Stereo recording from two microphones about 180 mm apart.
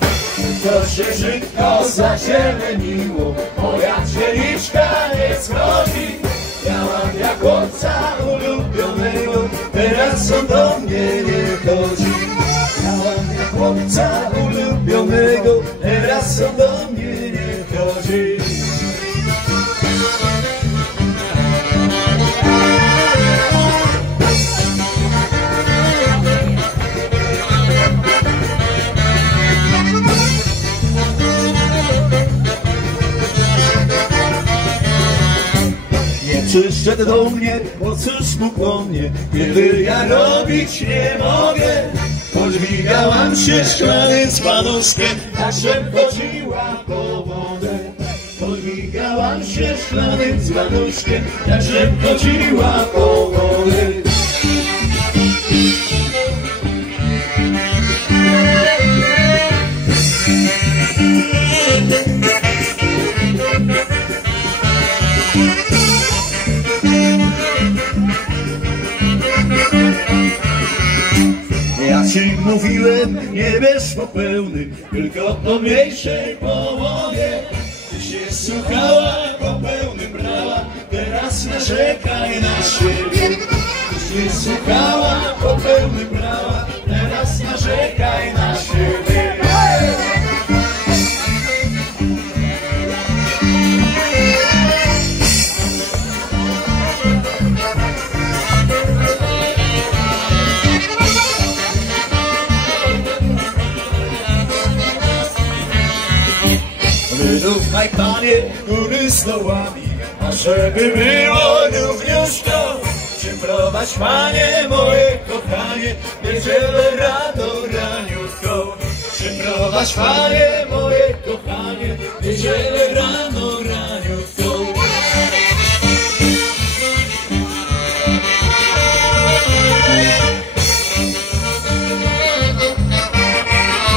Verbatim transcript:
To się brzydko zazieleniło, moja pszeniczka nie schodzi. Miałam jak owca ulubionego, teraz on do mnie nie chodzi. Miałam jak chłopca ulubionego, teraz on do mnie nie chodzi. Przyszedł do mnie, bo cóż mógł o mnie, kiedy ja robić nie mogę. Podźwigałam się szklanym z panuszkiem, a szepociła po wodę. Podźwigałam się szklanym z panuszkiem, a szepociła po wodę. Ja ci mówiłem, nie wiesz po pełnym, tylko po mniejszej połowie. Ty się słuchała, po pełnym brała, teraz narzekaj na siebie. Ty się słuchała, po pełnym brała, teraz narzekaj na siebie. Wydówaj panie góry z dołami, a żeby było równiuszko, przyprowadź panie moje kochanie, niedzielę rano raniutko. Przyprowadź panie moje kochanie, niedzielę rano raniutko.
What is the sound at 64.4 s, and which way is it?
Music, 30° right (ahead or behind).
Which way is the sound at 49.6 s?
60° right (ahead or behind).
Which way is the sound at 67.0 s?
60° right (ahead or behind).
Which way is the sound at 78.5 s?
30° right (ahead or behind).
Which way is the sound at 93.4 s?
60° left (ahead or behind).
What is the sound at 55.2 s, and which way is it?
Music, 45° right (ahead or behind).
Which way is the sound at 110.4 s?
10° right (ahead or behind).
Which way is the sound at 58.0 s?
20° right (ahead or behind).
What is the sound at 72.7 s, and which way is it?
Speech, 60° right (ahead or behind).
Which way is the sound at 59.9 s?
80° left.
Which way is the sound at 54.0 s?
30° right (ahead or behind).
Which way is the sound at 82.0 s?
40° right (ahead or behind).